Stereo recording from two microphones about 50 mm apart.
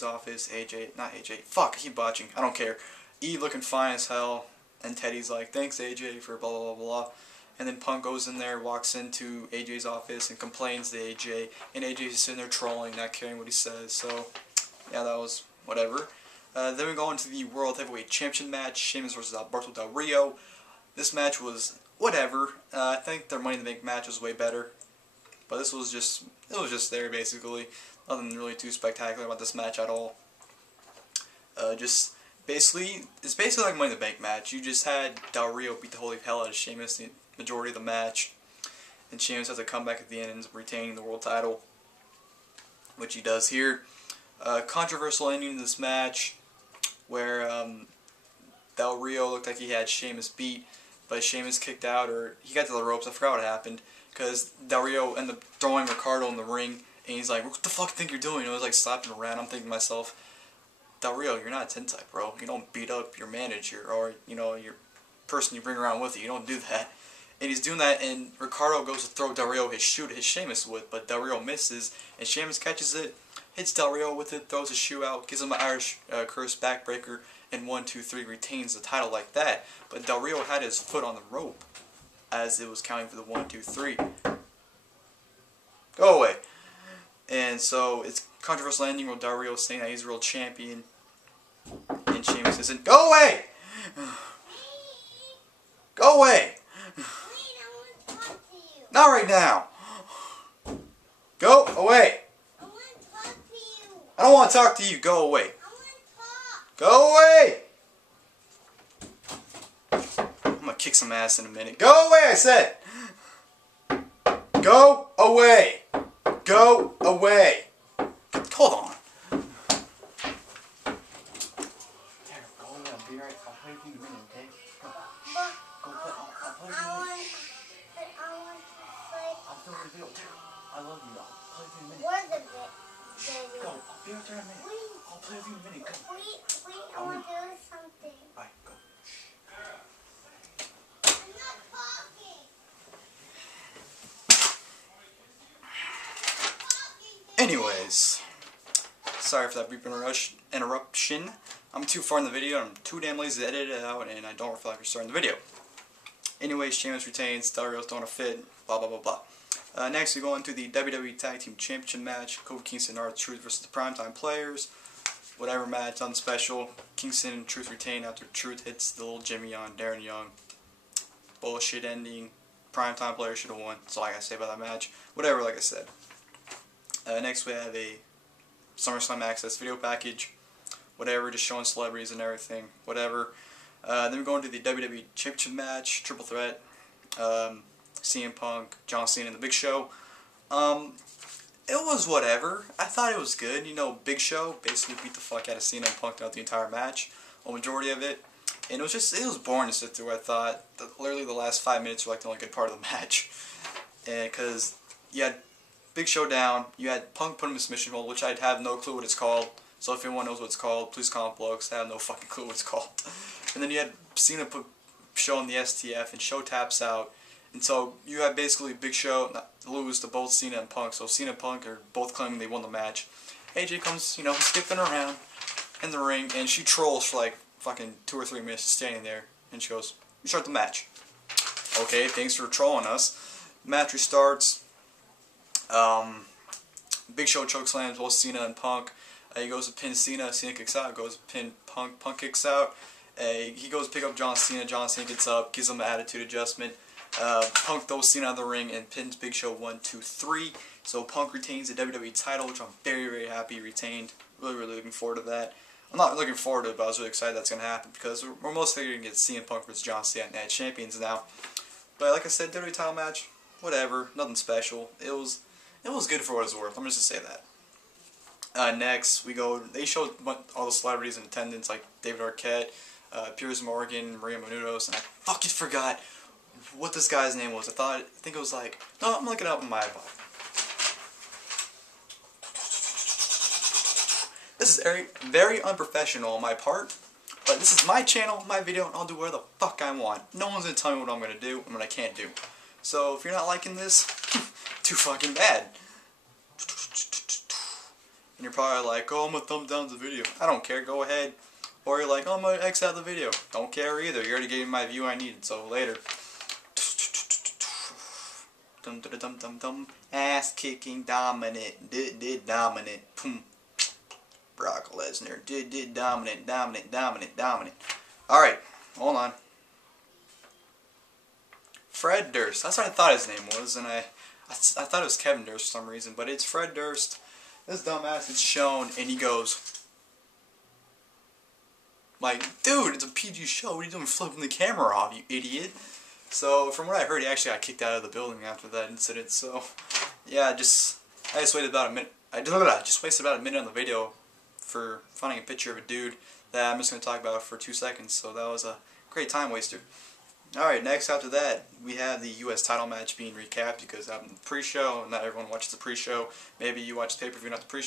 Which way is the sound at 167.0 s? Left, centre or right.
Centre.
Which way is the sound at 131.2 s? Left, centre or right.
Right.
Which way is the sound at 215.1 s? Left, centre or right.
Centre.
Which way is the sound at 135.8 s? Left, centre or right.
Right.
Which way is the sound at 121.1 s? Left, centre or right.
Right.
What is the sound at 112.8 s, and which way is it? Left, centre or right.
Gasp, centre.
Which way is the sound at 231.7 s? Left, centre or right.
Centre.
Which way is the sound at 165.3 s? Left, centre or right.
Centre.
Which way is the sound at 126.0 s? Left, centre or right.
Right.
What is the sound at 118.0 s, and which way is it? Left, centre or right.
Door, centre.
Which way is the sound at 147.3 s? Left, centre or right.
Centre.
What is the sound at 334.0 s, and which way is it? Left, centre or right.
Speech, centre.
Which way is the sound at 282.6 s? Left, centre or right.
Right.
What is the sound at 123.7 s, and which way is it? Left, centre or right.
Music, centre.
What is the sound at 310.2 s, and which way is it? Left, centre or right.
Speech, centre.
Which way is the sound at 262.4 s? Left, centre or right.
Centre.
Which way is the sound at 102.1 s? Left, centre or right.
Right.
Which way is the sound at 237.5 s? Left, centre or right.
Centre.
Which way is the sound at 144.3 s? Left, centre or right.
Centre.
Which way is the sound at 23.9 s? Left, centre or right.
Centre.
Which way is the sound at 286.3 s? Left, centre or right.
Centre.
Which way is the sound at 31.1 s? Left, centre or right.
Centre.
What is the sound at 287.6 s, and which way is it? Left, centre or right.
Speech, centre.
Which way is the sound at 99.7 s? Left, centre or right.
Centre.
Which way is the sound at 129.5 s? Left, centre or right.
Right.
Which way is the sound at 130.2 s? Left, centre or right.
Right.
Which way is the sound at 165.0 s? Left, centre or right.
Centre.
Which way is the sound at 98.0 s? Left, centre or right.
Right.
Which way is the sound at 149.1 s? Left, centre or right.
Centre.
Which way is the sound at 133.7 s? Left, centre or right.
Right.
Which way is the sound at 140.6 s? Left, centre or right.
Right.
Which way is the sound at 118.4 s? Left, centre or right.
Centre.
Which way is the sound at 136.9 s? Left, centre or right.
Centre.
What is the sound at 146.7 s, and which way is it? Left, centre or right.
Hands, centre.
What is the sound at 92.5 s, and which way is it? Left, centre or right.
Speech, centre.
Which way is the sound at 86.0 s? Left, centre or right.
Centre.